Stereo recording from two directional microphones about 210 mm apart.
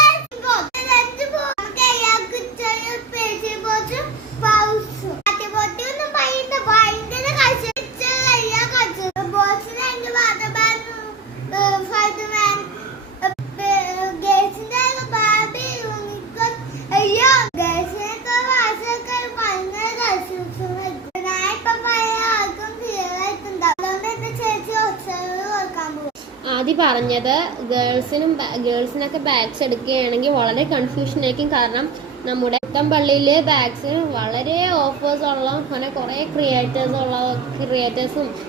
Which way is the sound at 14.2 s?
10° left (ahead or behind).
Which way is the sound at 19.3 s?
10° left (ahead or behind).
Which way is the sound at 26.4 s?
20° right (ahead or behind).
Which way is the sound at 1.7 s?
10° left (ahead or behind).